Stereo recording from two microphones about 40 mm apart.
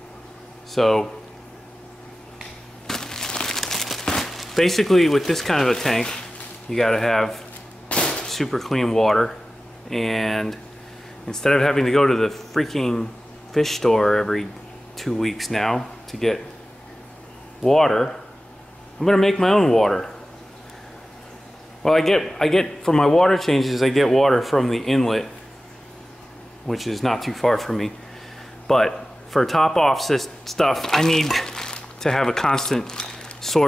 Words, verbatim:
So basically with this kind of a tank, you got to have super clean water, and instead of having to go to the freaking fish store every two weeks now to get water, I'm gonna make my own water. Well, I get I get for my water changes, I get water from the inlet, which is not too far from me. But for top off stuff, I need to have a constant source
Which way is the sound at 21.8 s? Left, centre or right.
Centre.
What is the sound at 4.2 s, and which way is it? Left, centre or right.
Speech, centre.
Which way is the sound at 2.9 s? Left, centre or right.
Centre.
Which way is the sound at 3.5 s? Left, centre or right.
Centre.